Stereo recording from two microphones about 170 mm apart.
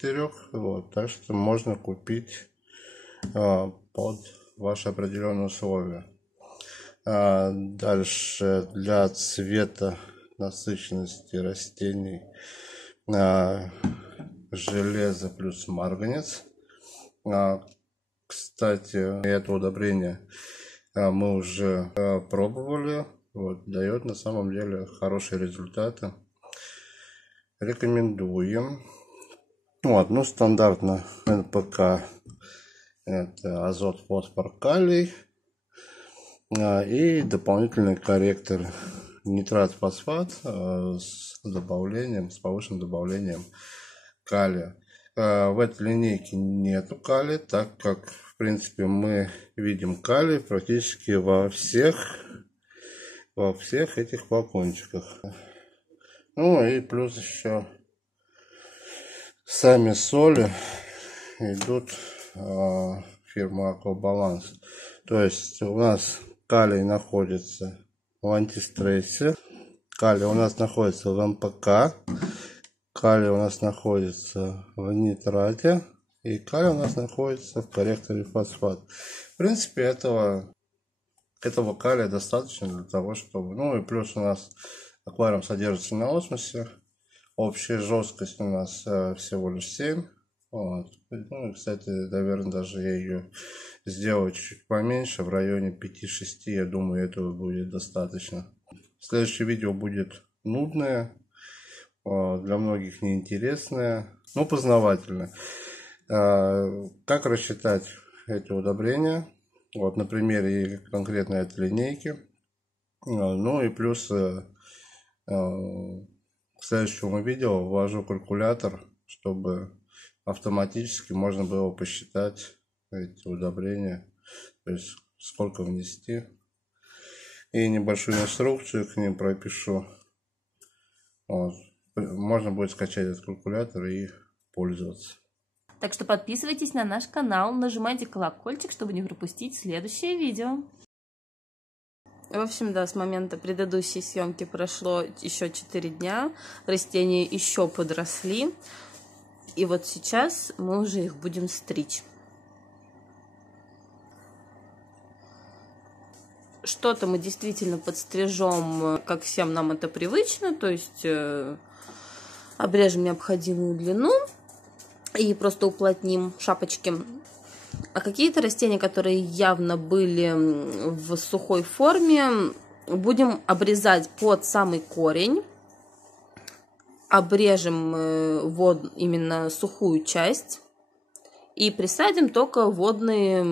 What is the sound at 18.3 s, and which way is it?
Speech, centre (ahead or behind).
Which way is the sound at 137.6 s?
10° right (ahead or behind).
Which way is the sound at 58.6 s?
10° right (ahead or behind).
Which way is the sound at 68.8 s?
10° right (ahead or behind).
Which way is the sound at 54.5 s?
25° right (ahead or behind).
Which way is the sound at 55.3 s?
5° right (ahead or behind).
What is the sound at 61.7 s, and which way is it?
Speech, centre (ahead or behind).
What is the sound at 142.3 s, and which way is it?
A woman's voice, centre (ahead or behind).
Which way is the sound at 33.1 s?
Centre (ahead or behind).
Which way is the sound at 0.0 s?
Centre (ahead or behind).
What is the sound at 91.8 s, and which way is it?
Speech, centre (ahead or behind).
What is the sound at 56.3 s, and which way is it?
Speech, 10° right (ahead or behind).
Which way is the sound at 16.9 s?
5° right (ahead or behind).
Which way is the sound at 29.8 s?
15° right (ahead or behind).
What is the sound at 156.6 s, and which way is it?
A woman's voice, centre (ahead or behind).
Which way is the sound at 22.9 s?
5° right (ahead or behind).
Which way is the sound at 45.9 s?
Centre (ahead or behind).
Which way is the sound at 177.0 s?
Centre (ahead or behind).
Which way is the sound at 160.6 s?
10° left (ahead or behind).